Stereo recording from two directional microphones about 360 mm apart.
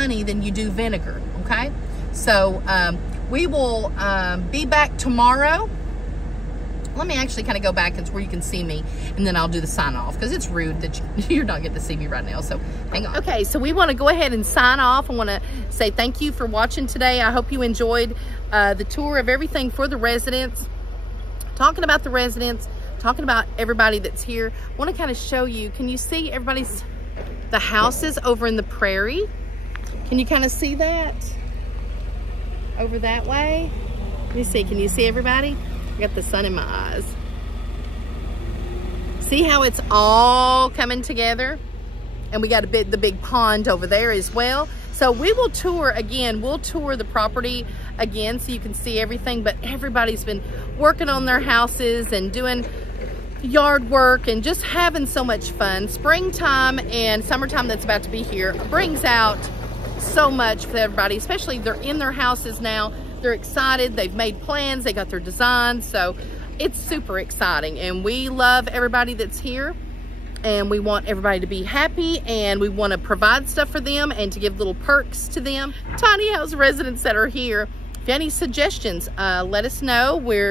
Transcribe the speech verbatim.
honey than you do vinegar, okay? So um, we will um, be back tomorrow. Let me actually kind of go back where you can see me, and then I'll do the sign off, because it's rude that you're not getting to see me right now. So hang on. Okay, so we want to go ahead and sign off. I want to say thank you for watching today. I hope you enjoyed uh, the tour of everything for the residents. Talking about the residents, talking about everybody that's here. I want to kind of show you. Can you see everybody's, the houses over in the prairie? Can you kind of see that? Over that way? Let me see. Can you see everybody? I got the sun in my eyes. See how it's all coming together? And we got a bit the big pond over there as well. So we will tour again. We'll tour the property again so you can see everything. But everybody's been working on their houses and doing yard work and just having so much fun. Springtime and summertime that's about to be here brings out so much for everybody, especially they're in their houses now. They're excited. They've made plans. They got their designs. So it's super exciting. And we love everybody that's here. And we want everybody to be happy. And we want to provide stuff for them and to give little perks to them. Tiny house residents that are here, if you have any suggestions, uh, let us know. We're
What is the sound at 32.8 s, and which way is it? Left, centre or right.
Speech, right.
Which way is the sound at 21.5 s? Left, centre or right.
Centre.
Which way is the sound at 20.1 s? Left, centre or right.
Centre.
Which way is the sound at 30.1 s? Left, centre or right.
Centre.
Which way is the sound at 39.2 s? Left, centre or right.
Centre.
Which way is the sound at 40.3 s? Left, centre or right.
Centre.